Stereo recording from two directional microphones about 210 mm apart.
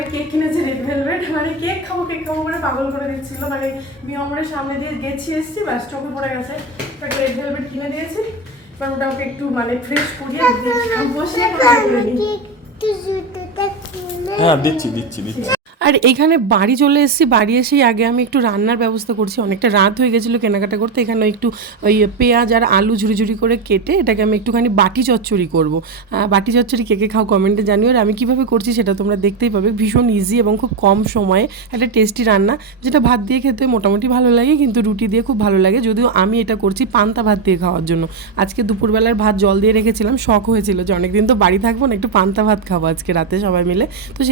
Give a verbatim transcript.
Cake কিনেছে red velvet, মানে cake খাবো কেক খাবো করে পাগল করে দিচ্ছিল, মানে বিয়মরের সামনে দিয়ে গেছি এসছি ব্যাস চোখে পড়ে গেছে, রেড ভেলভেট কিনে দিয়েছি। এবার ওটা ওকে একটু মানে ফ্রেশ করিয়ে বসিয়ে করে নিই। হ্যাঁ দিচ্ছি দিচ্ছি দিচ্ছি। আর এখানে বাড়ি চলে এসেছি, বাড়ি এসেই আগে আমি একটু রান্নার ব্যবস্থা করছি, অনেকটা রাত হয়ে গেছিলো কেনাকাটা করতে। এখানে একটু ওই পেঁয়াজ আর আলু ঝুড়ি ঝুড়ি করে কেটে এটাকে আমি একটুখানি বাটি চচ্চড়ি করবো। বাটি চচ্চড়ি কে কে খাও কমেন্টে জানিও, আর আমি কীভাবে করছি সেটা তোমরা দেখতেই পাবে। ভীষণ ইজি এবং খুব কম সময়ে একটা টেস্টি রান্না, যেটা ভাত দিয়ে খেতে মোটামুটি ভালো লাগে, কিন্তু রুটি দিয়ে খুব ভালো লাগে। যদিও আমি এটা করছি পান্তা ভাত দিয়ে খাওয়ার জন্য। আজকে দুপুরবেলার ভাত জল দিয়ে রেখেছিলাম, শখ হয়েছিল যে অনেকদিন তো বাড়ি থাকবো না, একটু পান্তা ভাত খাবো আজকে রাতে সবাই মিলে। তো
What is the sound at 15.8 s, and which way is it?
A woman's voice, 55° right (ahead or behind).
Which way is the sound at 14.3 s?
20° left (ahead or behind).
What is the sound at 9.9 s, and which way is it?
A child's voice, 10° left (ahead or behind).